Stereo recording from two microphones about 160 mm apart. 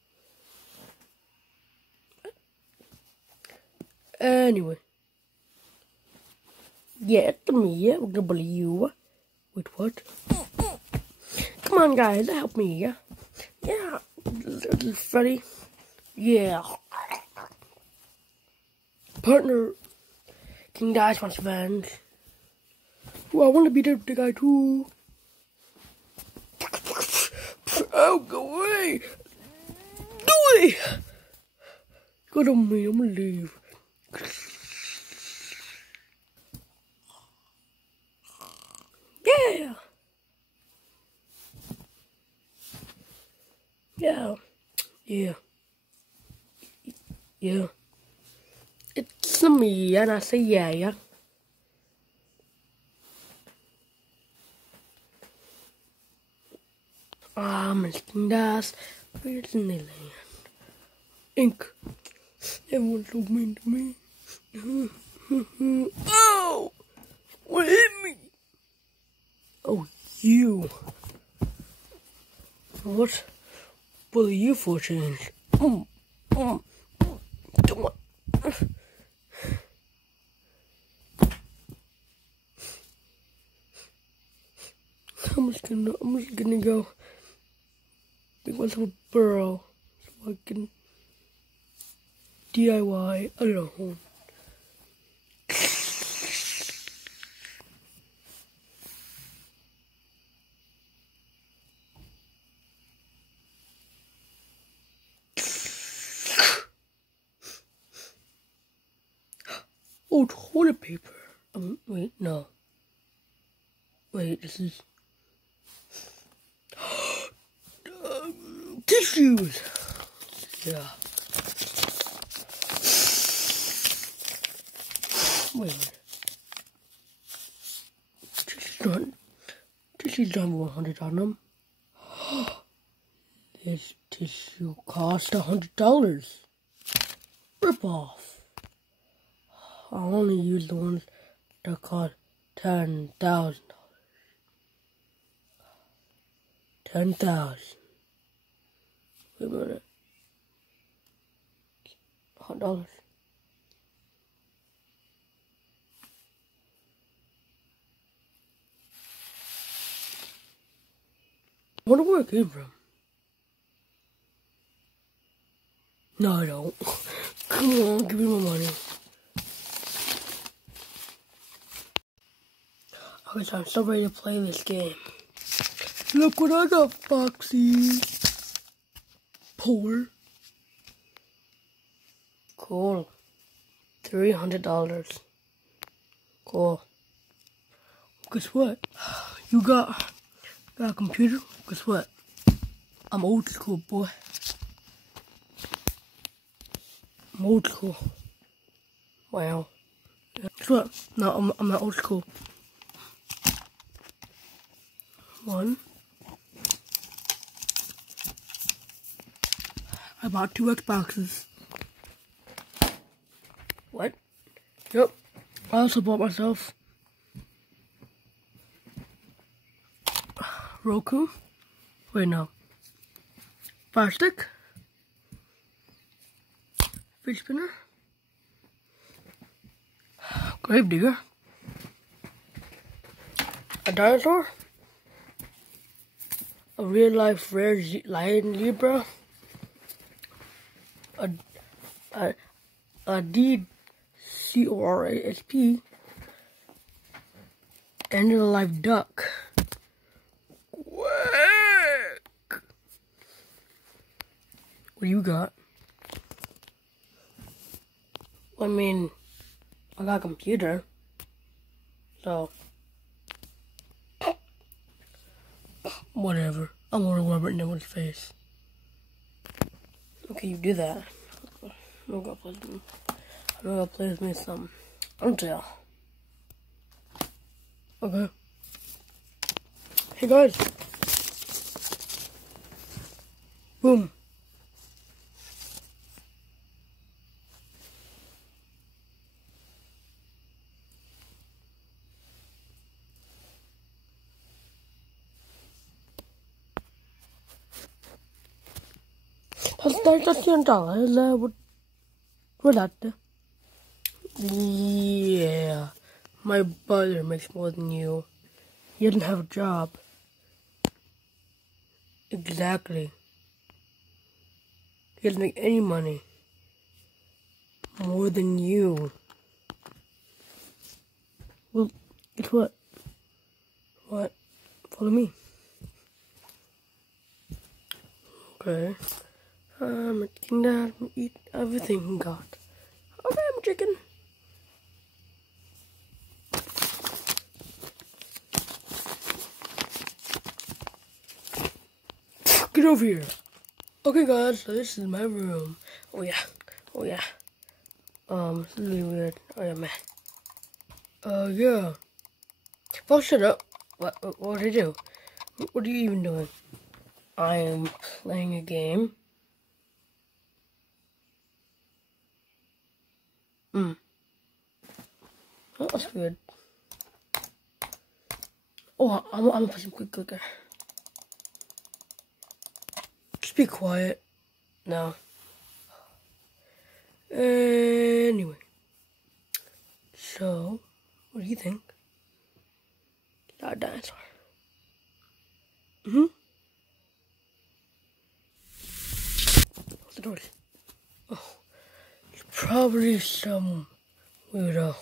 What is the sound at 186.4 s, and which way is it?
Speech, 25° right (ahead or behind).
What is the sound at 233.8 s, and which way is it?
Speech, 5° right (ahead or behind).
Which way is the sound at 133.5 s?
30° right (ahead or behind).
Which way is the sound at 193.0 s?
25° right (ahead or behind).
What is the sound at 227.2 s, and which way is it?
Speech, 10° right (ahead or behind).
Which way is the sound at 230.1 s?
25° right (ahead or behind).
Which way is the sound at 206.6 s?
55° right (ahead or behind).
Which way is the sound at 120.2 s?
40° right (ahead or behind).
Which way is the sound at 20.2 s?
10° right (ahead or behind).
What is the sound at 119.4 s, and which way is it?
Speech, 5° left (ahead or behind).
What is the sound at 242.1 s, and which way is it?
Speech, 10° right (ahead or behind).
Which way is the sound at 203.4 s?
25° right (ahead or behind).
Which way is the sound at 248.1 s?
15° left (ahead or behind).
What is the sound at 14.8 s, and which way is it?
A woman's voice, 5° right (ahead or behind).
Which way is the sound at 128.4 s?
10° right (ahead or behind).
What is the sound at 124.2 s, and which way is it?
Crumpling, 50° right (ahead or behind).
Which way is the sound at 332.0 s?
15° left (ahead or behind).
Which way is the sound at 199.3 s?
20° right (ahead or behind).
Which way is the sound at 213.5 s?
40° left (ahead or behind).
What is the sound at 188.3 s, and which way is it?
Speech, 5° right (ahead or behind).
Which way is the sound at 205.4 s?
5° right (ahead or behind).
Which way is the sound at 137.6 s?
35° right (ahead or behind).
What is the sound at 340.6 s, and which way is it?
Tearing, 35° right (ahead or behind).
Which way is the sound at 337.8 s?
35° right (ahead or behind).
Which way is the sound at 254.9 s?
20° left (ahead or behind).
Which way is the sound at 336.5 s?
20° right (ahead or behind).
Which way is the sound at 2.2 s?
5° right (ahead or behind).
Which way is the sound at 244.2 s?
10° left (ahead or behind).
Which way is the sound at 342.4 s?
5° left (ahead or behind).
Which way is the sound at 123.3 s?
Centre (ahead or behind).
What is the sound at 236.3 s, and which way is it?
Speech, 5° right (ahead or behind).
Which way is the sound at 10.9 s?
10° right (ahead or behind).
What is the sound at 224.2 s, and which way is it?
Speech, 20° right (ahead or behind).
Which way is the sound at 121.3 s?
45° right (ahead or behind).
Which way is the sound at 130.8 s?
20° right (ahead or behind).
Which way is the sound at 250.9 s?
10° right (ahead or behind).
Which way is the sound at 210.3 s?
5° right (ahead or behind).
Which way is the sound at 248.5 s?
5° right (ahead or behind).